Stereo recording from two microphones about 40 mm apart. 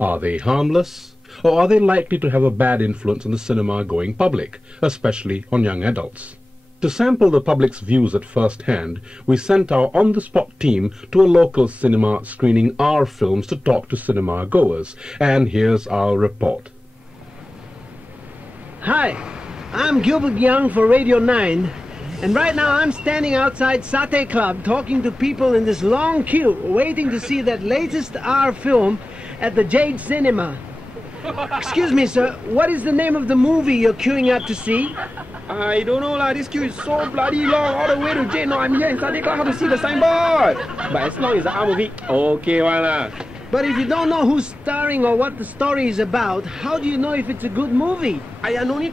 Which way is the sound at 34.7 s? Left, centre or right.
Right.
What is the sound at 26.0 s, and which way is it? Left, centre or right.
Speech, right.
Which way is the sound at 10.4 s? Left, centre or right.
Centre.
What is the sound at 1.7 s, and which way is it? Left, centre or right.
Speech, right.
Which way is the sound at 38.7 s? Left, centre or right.
Right.